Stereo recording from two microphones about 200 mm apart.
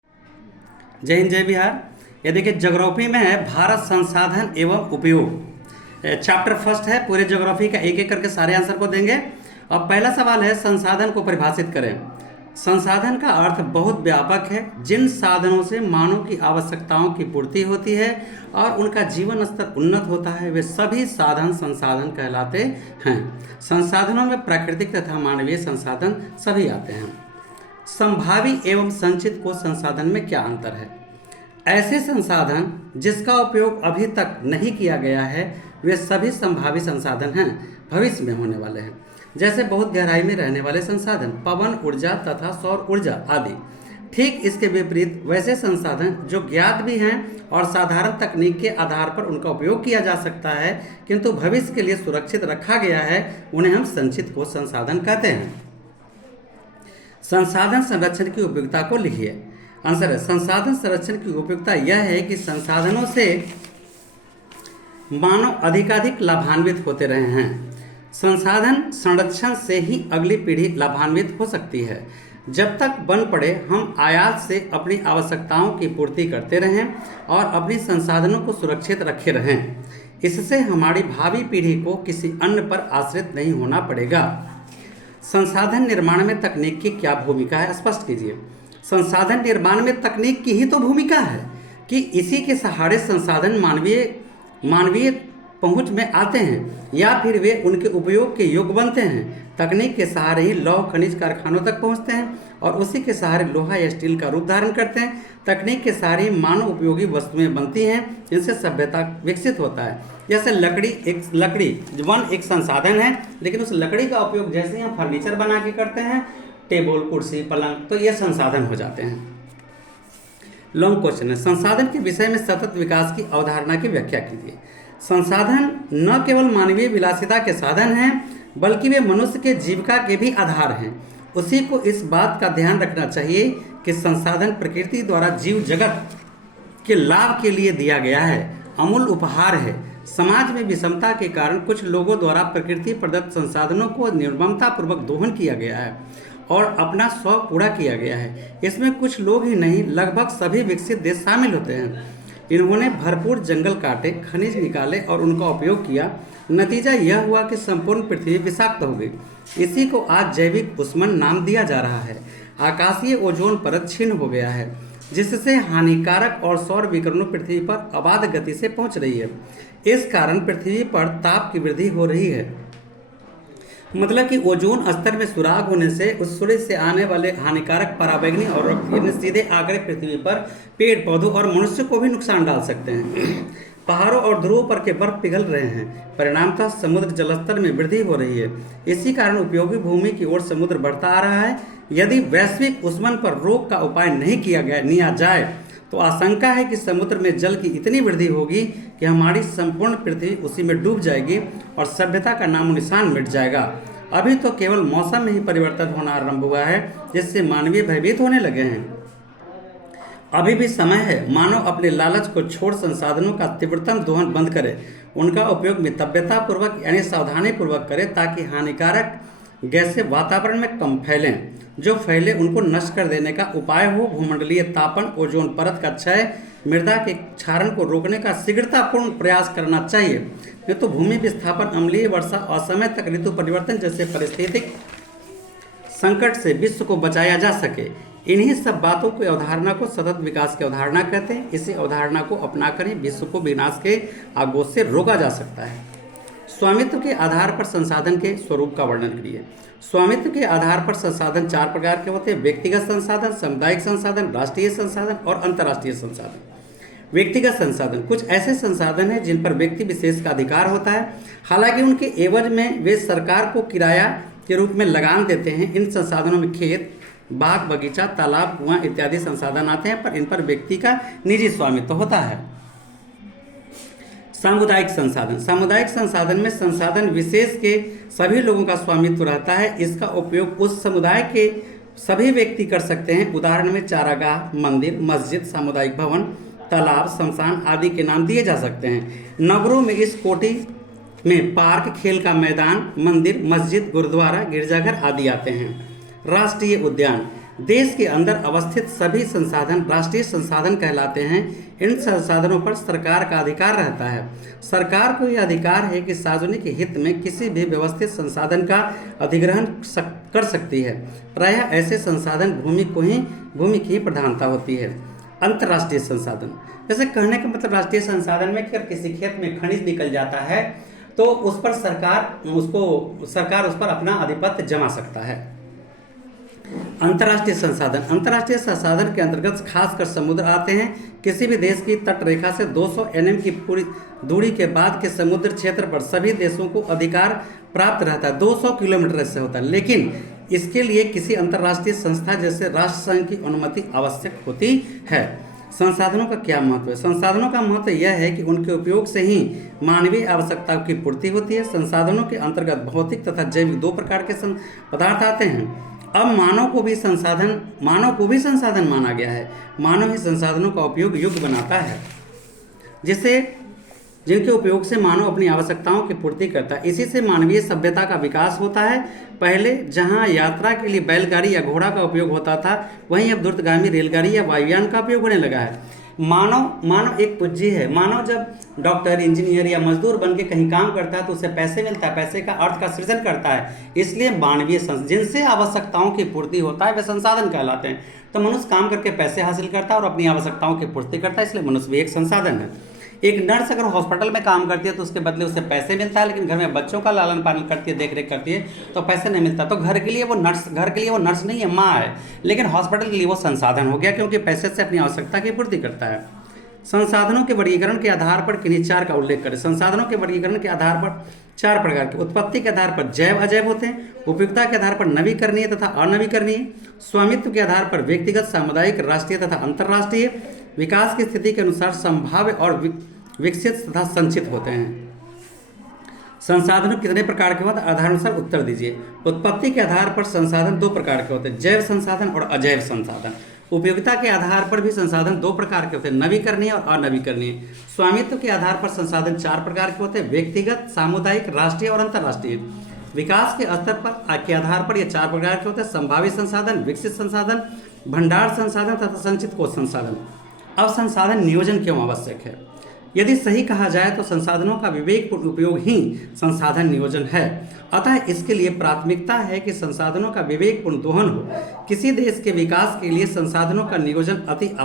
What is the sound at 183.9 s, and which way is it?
Speech, 55° right (ahead or behind).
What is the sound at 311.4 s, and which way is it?
Speech, 50° right (ahead or behind).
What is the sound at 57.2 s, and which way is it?
Speech, 55° right (ahead or behind).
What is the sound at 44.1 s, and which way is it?
A woman's voice, 55° right (ahead or behind).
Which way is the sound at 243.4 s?
55° right (ahead or behind).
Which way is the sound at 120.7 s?
55° right (ahead or behind).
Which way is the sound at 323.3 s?
50° right (ahead or behind).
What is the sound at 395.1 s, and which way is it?
Speech, 25° right (ahead or behind).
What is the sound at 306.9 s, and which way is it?
Speech, 50° right (ahead or behind).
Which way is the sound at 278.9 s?
50° right (ahead or behind).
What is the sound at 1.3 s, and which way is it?
Speech, 55° right (ahead or behind).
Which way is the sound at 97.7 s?
60° right (ahead or behind).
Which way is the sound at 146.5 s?
60° right (ahead or behind).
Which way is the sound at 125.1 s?
55° right (ahead or behind).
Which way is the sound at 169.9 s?
50° right (ahead or behind).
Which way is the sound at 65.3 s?
65° right (ahead or behind).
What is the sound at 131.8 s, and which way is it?
Speech, 50° right (ahead or behind).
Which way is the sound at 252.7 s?
50° right (ahead or behind).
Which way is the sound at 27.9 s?
55° right (ahead or behind).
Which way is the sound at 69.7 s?
55° right (ahead or behind).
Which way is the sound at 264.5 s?
60° right (ahead or behind).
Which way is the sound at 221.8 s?
50° right (ahead or behind).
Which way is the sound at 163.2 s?
55° right (ahead or behind).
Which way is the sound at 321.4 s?
50° right (ahead or behind).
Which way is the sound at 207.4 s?
50° right (ahead or behind).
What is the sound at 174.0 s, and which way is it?
Speech, 50° right (ahead or behind).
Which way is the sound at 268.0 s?
50° right (ahead or behind).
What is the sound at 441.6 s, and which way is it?
Speech, 45° right (ahead or behind).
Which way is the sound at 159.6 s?
50° right (ahead or behind).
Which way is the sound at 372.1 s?
55° right (ahead or behind).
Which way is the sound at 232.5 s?
50° right (ahead or behind).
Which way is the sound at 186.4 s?
55° right (ahead or behind).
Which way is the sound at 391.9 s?
40° right (ahead or behind).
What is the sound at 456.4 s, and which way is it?
Speech, 50° right (ahead or behind).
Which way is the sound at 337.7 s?
55° right (ahead or behind).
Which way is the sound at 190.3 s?
55° right (ahead or behind).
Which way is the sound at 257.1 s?
50° right (ahead or behind).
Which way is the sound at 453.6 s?
50° right (ahead or behind).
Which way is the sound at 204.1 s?
55° right (ahead or behind).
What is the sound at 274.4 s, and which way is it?
A woman's voice, 55° right (ahead or behind).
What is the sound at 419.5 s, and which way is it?
Speech, 50° right (ahead or behind).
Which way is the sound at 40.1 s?
50° right (ahead or behind).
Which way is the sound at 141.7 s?
60° right (ahead or behind).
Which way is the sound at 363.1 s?
60° right (ahead or behind).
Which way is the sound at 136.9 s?
55° right (ahead or behind).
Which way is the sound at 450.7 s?
45° right (ahead or behind).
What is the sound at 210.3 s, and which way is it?
Speech, 50° right (ahead or behind).